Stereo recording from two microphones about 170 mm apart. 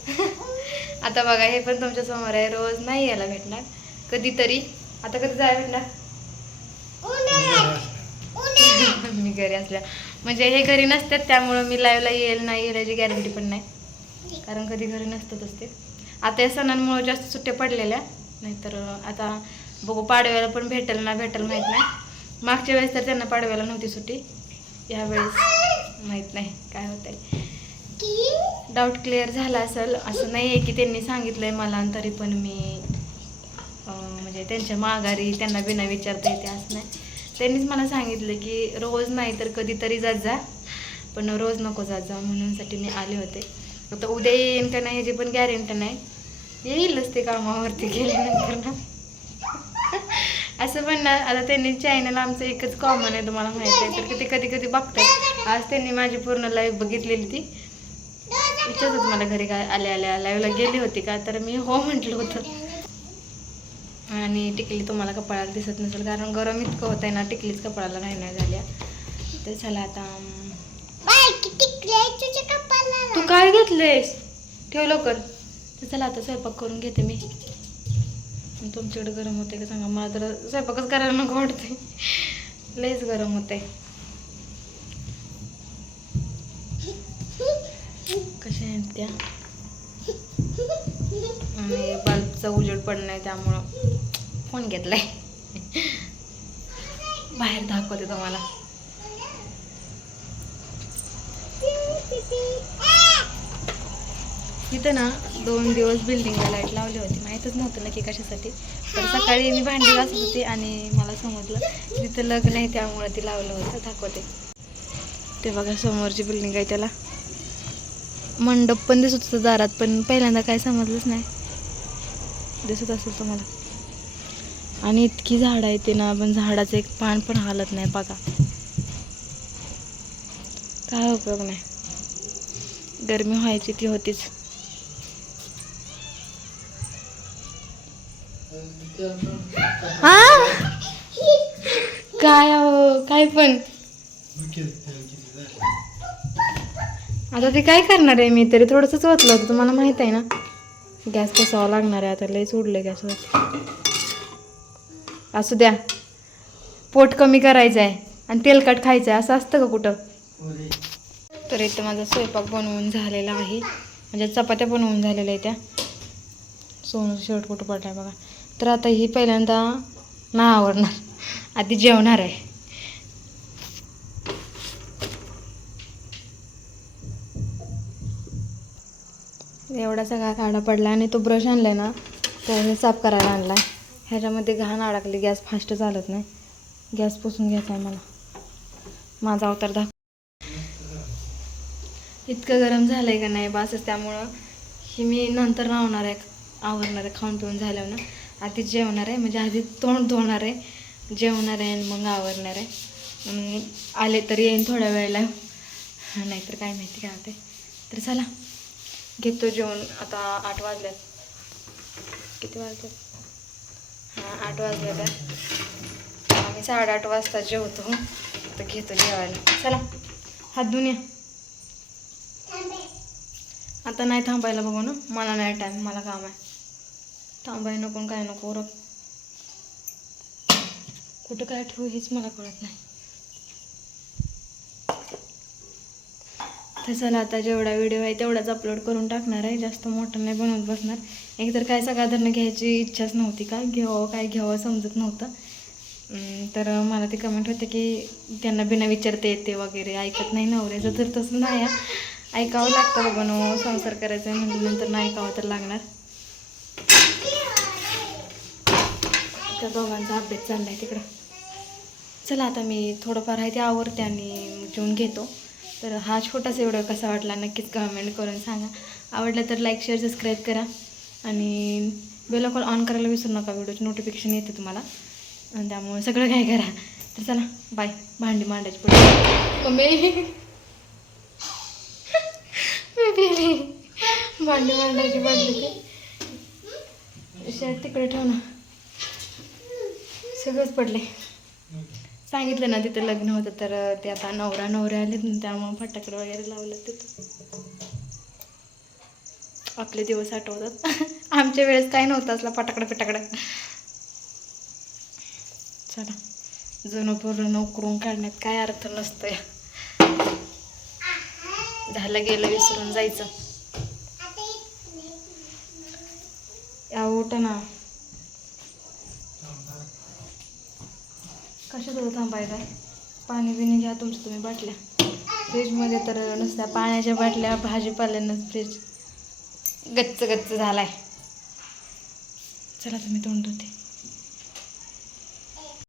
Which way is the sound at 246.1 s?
5° left (ahead or behind).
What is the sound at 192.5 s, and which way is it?
Speech, centre (ahead or behind).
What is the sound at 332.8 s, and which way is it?
Speech, centre (ahead or behind).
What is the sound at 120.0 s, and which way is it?
Speech, 15° right (ahead or behind).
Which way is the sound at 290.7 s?
15° left (ahead or behind).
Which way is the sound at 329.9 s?
Centre (ahead or behind).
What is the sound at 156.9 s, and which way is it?
A woman's voice, centre (ahead or behind).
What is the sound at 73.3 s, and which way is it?
A woman's voice, 10° right (ahead or behind).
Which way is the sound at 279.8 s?
25° left (ahead or behind).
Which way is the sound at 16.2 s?
Centre (ahead or behind).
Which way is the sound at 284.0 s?
10° left (ahead or behind).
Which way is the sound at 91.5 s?
5° right (ahead or behind).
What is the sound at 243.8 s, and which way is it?
Speech, 20° left (ahead or behind).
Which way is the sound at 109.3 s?
Centre (ahead or behind).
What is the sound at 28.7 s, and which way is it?
A woman's voice, centre (ahead or behind).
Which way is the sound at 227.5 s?
15° right (ahead or behind).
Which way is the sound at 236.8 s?
Centre (ahead or behind).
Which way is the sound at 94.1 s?
5° right (ahead or behind).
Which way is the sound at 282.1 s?
Centre (ahead or behind).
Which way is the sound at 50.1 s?
5° right (ahead or behind).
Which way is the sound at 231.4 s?
30° right (ahead or behind).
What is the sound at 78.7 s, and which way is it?
Speech, 5° right (ahead or behind).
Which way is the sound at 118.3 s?
25° right (ahead or behind).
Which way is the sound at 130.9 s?
35° right (ahead or behind).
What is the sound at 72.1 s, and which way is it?
Music, 50° right (ahead or behind).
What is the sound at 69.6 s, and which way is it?
Speech, 5° right (ahead or behind).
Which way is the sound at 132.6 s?
10° right (ahead or behind).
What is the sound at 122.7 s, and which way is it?
Speech, 15° right (ahead or behind).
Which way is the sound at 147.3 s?
5° left (ahead or behind).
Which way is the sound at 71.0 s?
45° right (ahead or behind).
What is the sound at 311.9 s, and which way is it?
A woman's voice, centre (ahead or behind).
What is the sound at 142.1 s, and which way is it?
Speech, 25° right (ahead or behind).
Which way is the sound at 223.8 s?
Centre (ahead or behind).